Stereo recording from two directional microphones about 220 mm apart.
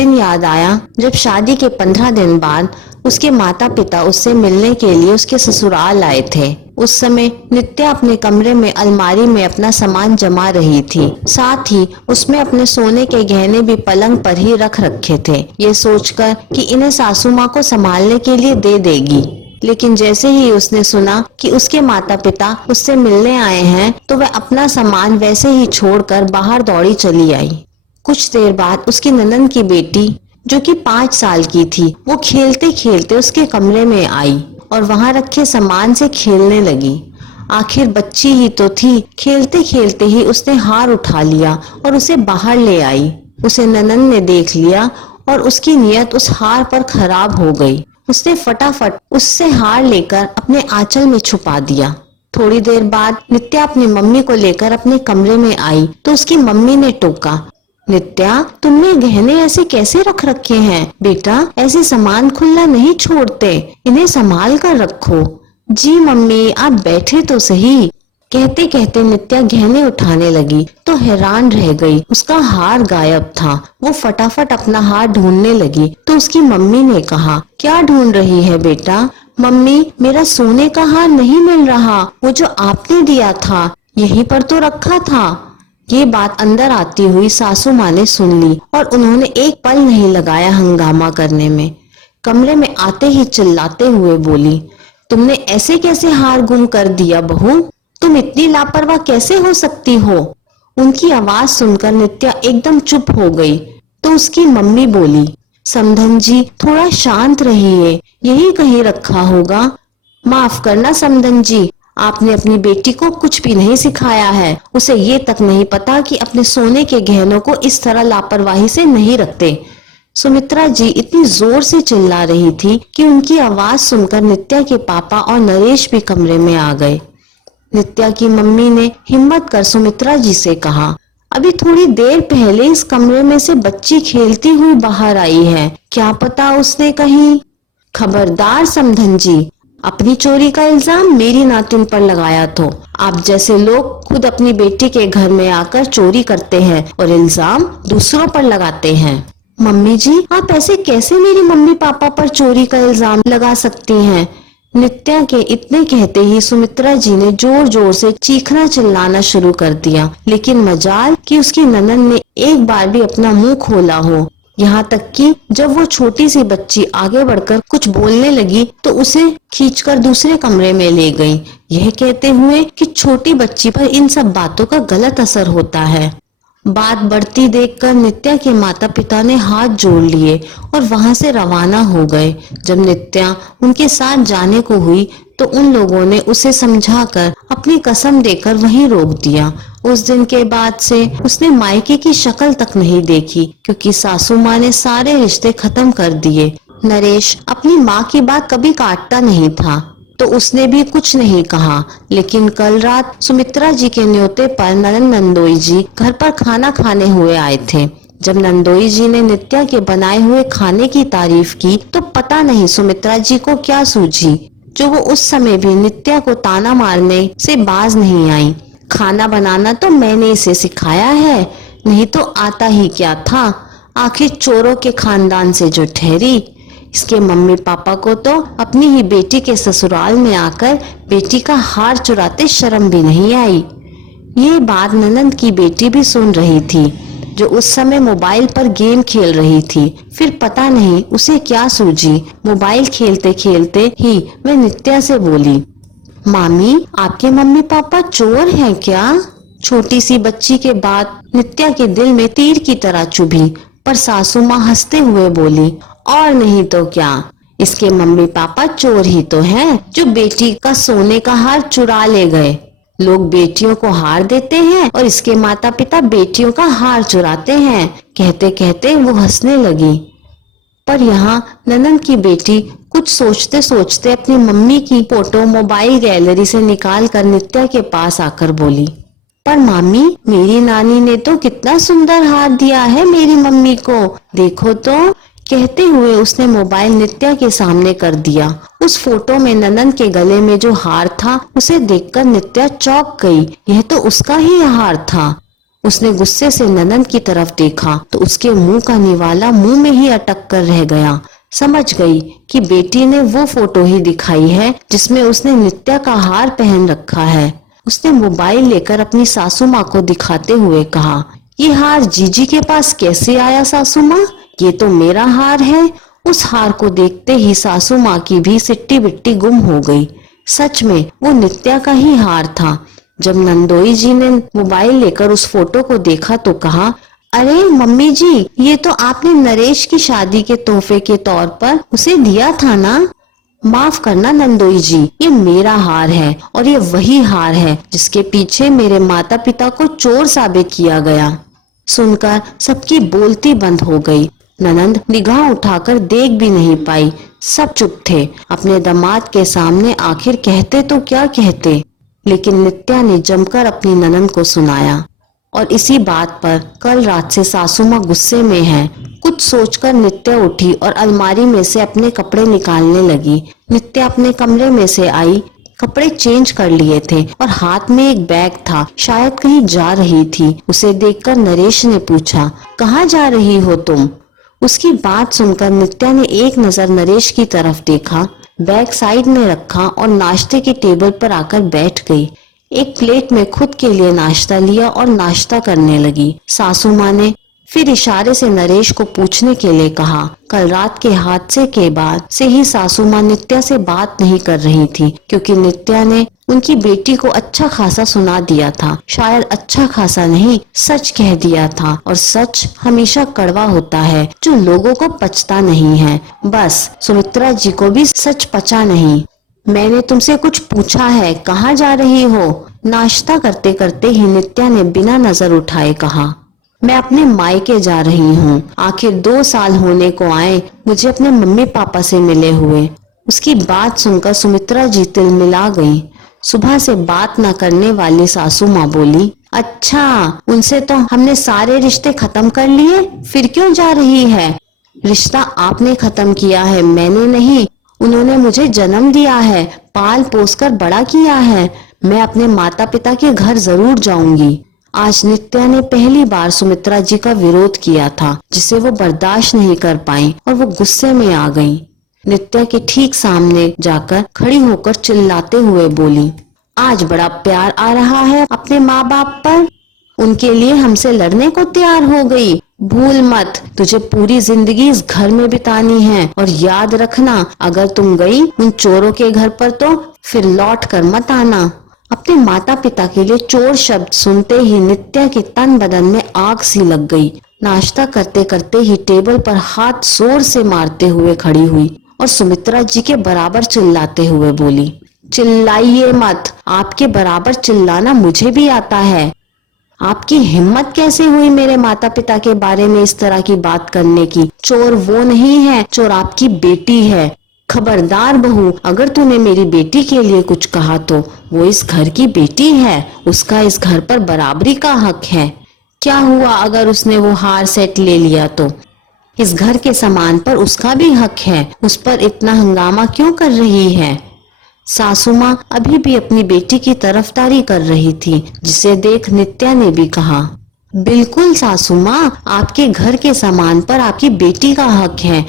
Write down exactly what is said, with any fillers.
दिन याद आया जब शादी के पंद्रह दिन बाद उसके माता पिता उससे मिलने के लिए उसके ससुराल आए थे। उस समय नित्या अपने कमरे में अलमारी में अपना सामान जमा रही थी। साथ ही उसमें अपने सोने के गहने भी पलंग पर ही रख रखे थे, ये सोचकर कि इन्हें सासू माँ को संभालने के लिए दे देगी। लेकिन जैसे ही उसने सुना कि उसके माता पिता उससे मिलने आए हैं तो वह अपना सामान वैसे ही छोड़कर बाहर दौड़ी चली आई। कुछ देर बाद उसकी ननद की बेटी जो कि पाँच साल की थी वो खेलते खेलते उसके कमरे में आई और वहां रखे सामान से खेलने लगी। आखिर बच्ची ही तो थी, खेलते खेलते ही उसने हार उठा लिया और उसे बाहर ले आई। उसे ननद ने देख लिया और उसकी नीयत उस हार पर खराब हो गई। उसने फटाफट उससे हार लेकर अपने आंचल में छुपा दिया। थोड़ी देर बाद नित्या अपनी मम्मी को लेकर अपने कमरे में आई तो उसकी मम्मी ने टोका, नित्या तुमने गहने ऐसे कैसे रख रखे हैं? बेटा ऐसे सामान खुला नहीं छोड़ते, इन्हें संभाल कर रखो। जी मम्मी आप बैठे तो सही। कहते कहते नित्या गहने उठाने लगी तो हैरान रह गई, उसका हार गायब था। वो फटाफट अपना हार ढूंढने लगी तो उसकी मम्मी ने कहा, क्या ढूंढ रही है बेटा? मम्मी मेरा सोने का हार नहीं मिल रहा, वो जो आपने दिया था यहीं पर तो रखा था। ये बात अंदर आती हुई सासू माँ ने सुन ली और उन्होंने एक पल नहीं लगाया हंगामा करने में। कमरे में आते ही चिल्लाते हुए बोली, तुमने ऐसे कैसे हार गुम कर दिया बहू? तुम इतनी लापरवाह कैसे हो सकती हो? उनकी आवाज सुनकर नित्या एकदम चुप हो गई तो उसकी मम्मी बोली, समधन जी थोड़ा शांत रहिए, यही कहीं रखा होगा। माफ करना समधन जी, आपने अपनी बेटी को कुछ भी नहीं सिखाया है। उसे ये तक नहीं पता कि अपने सोने के गहनों को इस तरह लापरवाही से नहीं रखते। सुमित्रा जी इतनी जोर से चिल्ला रही थी कि उनकी आवाज सुनकर नित्या के पापा और नरेश भी कमरे में आ गए। नित्या की मम्मी ने हिम्मत कर सुमित्रा जी से कहा, अभी थोड़ी देर पहले इस कमरे में से बच्ची खेलती हुई बाहर आई है, क्या पता उसने कहीं। खबरदार समधन जी, अपनी चोरी का इल्जाम मेरी नातिन पर लगाया तो आप जैसे लोग खुद अपनी बेटी के घर में आकर चोरी करते हैं और इल्जाम दूसरों पर लगाते हैं। मम्मी जी आप ऐसे कैसे मेरी मम्मी पापा पर चोरी का इल्जाम लगा सकती हैं? नित्या के इतने कहते ही सुमित्रा जी ने जोर जोर से चीखना चिल्लाना शुरू कर दिया, लेकिन मजाल कि उसकी ननद ने एक बार भी अपना मुंह खोला हो। यहाँ तक कि जब वो छोटी सी बच्ची आगे बढ़कर कुछ बोलने लगी तो उसे खींचकर दूसरे कमरे में ले गई, यह कहते हुए कि छोटी बच्ची पर इन सब बातों का गलत असर होता है। बात बढ़ती देखकर नित्या के माता पिता ने हाथ जोड़ लिए और वहां से रवाना हो गए। जब नित्या उनके साथ जाने को हुई तो उन लोगों ने उसे समझाकर अपनी कसम देकर वहीं रोक दिया। उस दिन के बाद से उसने मायके की शक्ल तक नहीं देखी क्योंकि सासू माँ ने सारे रिश्ते खत्म कर दिए। नरेश अपनी माँ की बात कभी काटता नहीं था तो उसने भी कुछ नहीं कहा, लेकिन कल रात सुमित्रा जी के न्योते पर ननद नंदोई जी घर पर खाना खाने हुए आए थे। जब नंदोई जी ने नित्या के बनाए हुए खाने की तारीफ की तो पता नहीं सुमित्रा जी को क्या सूझी, जो वो उस समय भी नित्या को ताना मारने से बाज नहीं आई। खाना बनाना तो मैंने इसे सिखाया है, नहीं तो आता ही क्या था, आखिर चोरों के खानदान से जो ठहरी। इसके मम्मी पापा को तो अपनी ही बेटी के ससुराल में आकर बेटी का हार चुराते शर्म भी नहीं आई। ये बात ननद की बेटी भी सुन रही थी, जो उस समय मोबाइल पर गेम खेल रही थी। फिर पता नहीं उसे क्या सूझी, मोबाइल खेलते खेलते ही वह नित्या से बोली, मामी आपके मम्मी पापा चोर हैं क्या? छोटी सी बच्ची के बात नित्या के दिल में तीर की तरह चुभी, पर सासू माँ हंसते हुए बोली, और नहीं तो क्या, इसके मम्मी पापा चोर ही तो हैं, जो बेटी का सोने का हार चुरा ले गए। लोग बेटियों को हार देते हैं और इसके माता पिता बेटियों का हार चुराते हैं। कहते कहते वो हंसने लगी। पर यहाँ ननंद की बेटी कुछ सोचते सोचते अपनी मम्मी की फोटो मोबाइल गैलरी से निकालकर नित्या के पास आकर बोली, पर मामी, मेरी नानी ने तो कितना सुंदर हार दिया है मेरी मम्मी को, देखो तो। कहते हुए उसने मोबाइल नित्या के सामने कर दिया। उस फोटो में ननंद के गले में जो हार था उसे देखकर नित्या चौंक गई। यह तो उसका ही हार था। उसने गुस्से से ननंद की तरफ देखा तो उसके मुंह का निवाला मुंह में ही अटक कर रह गया। समझ गई कि बेटी ने वो फोटो ही दिखाई है जिसमें उसने नित्या का हार पहन रखा है। उसने मोबाइल लेकर अपनी सासू माँ को दिखाते हुए कहा, ये हार जीजी के पास कैसे आया सासू माँ? ये तो मेरा हार है। उस हार को देखते ही सासू माँ की भी सिट्टी बिट्टी गुम हो गई। सच में वो नित्या का ही हार था। जब नंदोई जी ने मोबाइल लेकर उस फोटो को देखा तो कहा, अरे मम्मी जी, ये तो आपने नरेश की शादी के तोहफे के तौर पर उसे दिया था ना? माफ करना नंदोई जी, ये मेरा हार है और ये वही हार है जिसके पीछे मेरे माता पिता को चोर साबित किया गया। सुनकर सबकी बोलती बंद हो गई। ननंद निगाह उठाकर देख भी नहीं पाई। सब चुप थे। अपने दामाद के सामने आखिर कहते तो क्या कहते, लेकिन नित्या ने जमकर अपनी ननंद को सुनाया। और इसी बात पर कल रात से सासू माँ गुस्से में है। कुछ सोचकर नित्या उठी और अलमारी में से अपने कपड़े निकालने लगी। नित्या अपने कमरे में से आई, कपड़े चेंज कर लिए थे और हाथ में एक बैग था, शायद कहीं जा रही थी। उसे देखकर नरेश ने पूछा, कहाँ जा रही हो तुम? उसकी बात सुनकर नित्या ने एक नजर नरेश की तरफ देखा, बैग साइड में रखा और नाश्ते के टेबल पर आकर बैठ गई। एक प्लेट में खुद के लिए नाश्ता लिया और नाश्ता करने लगी। सासू माँ ने फिर इशारे से नरेश को पूछने के लिए कहा। कल रात के हादसे के बाद से ही सासू माँ नित्या से बात नहीं कर रही थी, क्योंकि नित्या ने उनकी बेटी को अच्छा खासा सुना दिया था। शायद अच्छा खासा नहीं, सच कह दिया था, और सच हमेशा कड़वा होता है जो लोगों को पचता नहीं है। बस सुमित्रा जी को भी सच पचा नहीं। मैंने तुमसे कुछ पूछा है, कहाँ जा रही हो? नाश्ता करते करते ही नित्या ने बिना नजर उठाए कहा, मैं अपने मायके जा रही हूँ। आखिर दो साल होने को आए मुझे अपने मम्मी पापा से मिले हुए। उसकी बात सुनकर सुमित्रा जी तिलमिला गई। सुबह से बात न करने वाली सासू माँ बोली, अच्छा, उनसे तो हमने सारे रिश्ते खत्म कर लिए, फिर क्यों जा रही है? रिश्ता आपने खत्म किया है, मैंने नहीं। उन्होंने मुझे जन्म दिया है, पाल पोस कर बड़ा किया है। मैं अपने माता पिता के घर जरूर जाऊंगी। आज नित्या ने पहली बार सुमित्रा जी का विरोध किया था, जिसे वो बर्दाश्त नहीं कर पाई और वो गुस्से में आ गई। नित्या के ठीक सामने जाकर खड़ी होकर चिल्लाते हुए बोली, आज बड़ा प्यार आ रहा है अपने माँ बाप पर, उनके लिए हमसे लड़ने को तैयार हो गई। भूल मत, तुझे पूरी जिंदगी इस घर में बितानी है, और याद रखना, अगर तुम गई उन चोरों के घर पर तो फिर लौट कर मत आना। अपने माता पिता के लिए चोर शब्द सुनते ही नित्या के तन बदन में आग सी लग गई। नाश्ता करते करते ही टेबल पर हाथ जोर से मारते हुए खड़ी हुई और सुमित्रा जी के बराबर चिल्लाते हुए बोली, चिल्लाइए मत, आपके बराबर चिल्लाना मुझे भी आता है। आपकी हिम्मत कैसे हुई मेरे माता पिता के बारे में इस तरह की बात करने की? चोर वो नहीं है, चोर आपकी बेटी है। खबरदार बहू, अगर तूने मेरी बेटी के लिए कुछ कहा तो वो इस घर की बेटी है, उसका इस घर पर बराबरी का हक है। क्या हुआ अगर उसने वो हार सेट ले लिया तो? इस घर के सामान पर उसका भी हक है। उस पर इतना हंगामा क्यों कर रही है? सासू माँ अभी भी अपनी बेटी की तरफदारी कर रही थी, जिसे देख नित्या ने भी कहा, बिल्कुल सासू माँ, आपके घर के सामान पर आपकी बेटी का हक है,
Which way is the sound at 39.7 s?
45° left (ahead or behind).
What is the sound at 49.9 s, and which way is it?
Speech, 45° left (ahead or behind).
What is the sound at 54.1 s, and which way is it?
Speech, 45° left (ahead or behind).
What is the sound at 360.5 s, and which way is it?
Speech, 45° left (ahead or behind).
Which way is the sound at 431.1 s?
40° left (ahead or behind).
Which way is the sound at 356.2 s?
40° left (ahead or behind).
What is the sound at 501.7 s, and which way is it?
A woman's voice, 40° left (ahead or behind).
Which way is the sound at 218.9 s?
40° left (ahead or behind).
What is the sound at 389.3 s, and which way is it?
A woman's voice, 40° left (ahead or behind).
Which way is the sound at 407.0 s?
40° left (ahead or behind).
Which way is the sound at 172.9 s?
45° left (ahead or behind).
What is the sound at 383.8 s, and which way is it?
A woman's voice, 40° left (ahead or behind).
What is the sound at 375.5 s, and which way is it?
Speech, 40° left (ahead or behind).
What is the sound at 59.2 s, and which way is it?
Speech, 45° left (ahead or behind).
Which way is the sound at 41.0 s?
45° left (ahead or behind).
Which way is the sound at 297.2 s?
40° left (ahead or behind).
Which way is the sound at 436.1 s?
40° left (ahead or behind).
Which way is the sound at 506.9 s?
40° left (ahead or behind).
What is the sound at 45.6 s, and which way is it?
A woman's voice, 45° left (ahead or behind).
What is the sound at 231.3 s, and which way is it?
A woman's voice, 45° left (ahead or behind).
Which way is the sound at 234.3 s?
45° left (ahead or behind).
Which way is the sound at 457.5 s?
40° left (ahead or behind).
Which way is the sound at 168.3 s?
45° left (ahead or behind).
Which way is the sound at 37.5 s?
45° left (ahead or behind).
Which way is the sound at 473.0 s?
45° left (ahead or behind).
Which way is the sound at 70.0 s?
45° left (ahead or behind).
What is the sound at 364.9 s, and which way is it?
A woman's voice, 40° left (ahead or behind).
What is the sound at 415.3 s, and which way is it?
A woman's voice, 40° left (ahead or behind).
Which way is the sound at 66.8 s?
45° left (ahead or behind).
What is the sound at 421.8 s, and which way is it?
A woman's voice, 40° left (ahead or behind).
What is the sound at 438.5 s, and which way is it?
A woman's voice, 40° left (ahead or behind).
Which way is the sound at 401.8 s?
40° left (ahead or behind).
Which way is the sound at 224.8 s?
45° left (ahead or behind).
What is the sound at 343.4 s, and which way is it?
A woman's voice, 45° left (ahead or behind).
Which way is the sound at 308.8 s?
40° left (ahead or behind).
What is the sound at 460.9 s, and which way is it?
Speech, 40° left (ahead or behind).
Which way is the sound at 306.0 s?
40° left (ahead or behind).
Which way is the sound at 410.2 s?
40° left (ahead or behind).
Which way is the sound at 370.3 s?
40° left (ahead or behind).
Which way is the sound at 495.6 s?
45° left (ahead or behind).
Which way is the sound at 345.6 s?
45° left (ahead or behind).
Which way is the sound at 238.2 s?
45° left (ahead or behind).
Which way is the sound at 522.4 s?
40° left (ahead or behind).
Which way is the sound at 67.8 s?
45° left (ahead or behind).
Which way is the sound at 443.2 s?
45° left (ahead or behind).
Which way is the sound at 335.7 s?
40° left (ahead or behind).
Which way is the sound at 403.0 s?
45° left (ahead or behind).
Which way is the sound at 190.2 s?
45° left (ahead or behind).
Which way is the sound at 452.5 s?
40° left (ahead or behind).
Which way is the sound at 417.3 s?
40° left (ahead or behind).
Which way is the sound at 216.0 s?
45° left (ahead or behind).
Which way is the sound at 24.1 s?
45° left (ahead or behind).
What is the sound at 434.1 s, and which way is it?
A woman's voice, 45° left (ahead or behind).